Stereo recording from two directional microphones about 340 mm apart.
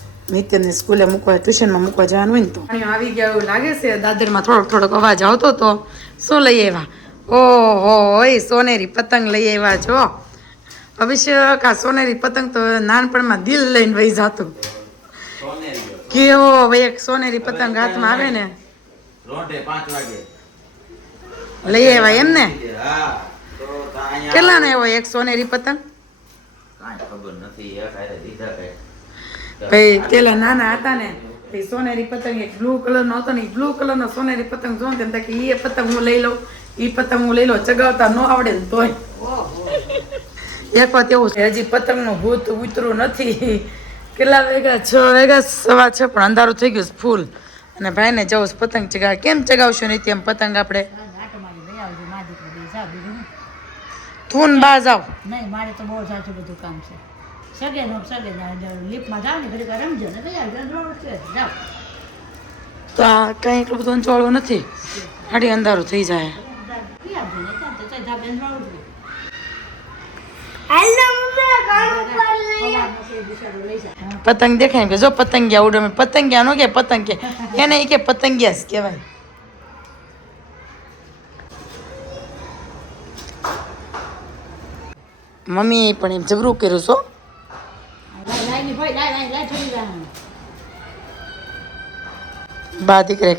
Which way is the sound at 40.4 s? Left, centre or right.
Centre.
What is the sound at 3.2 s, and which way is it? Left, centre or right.
A woman's voice, centre.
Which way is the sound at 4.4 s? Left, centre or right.
Centre.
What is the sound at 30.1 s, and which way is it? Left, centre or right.
Speech, left.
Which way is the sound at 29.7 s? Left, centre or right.
Centre.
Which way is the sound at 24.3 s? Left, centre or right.
Centre.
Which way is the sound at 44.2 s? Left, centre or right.
Centre.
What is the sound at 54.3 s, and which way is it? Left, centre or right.
Speech, centre.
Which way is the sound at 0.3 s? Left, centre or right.
Centre.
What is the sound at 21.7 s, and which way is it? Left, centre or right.
Speech, centre.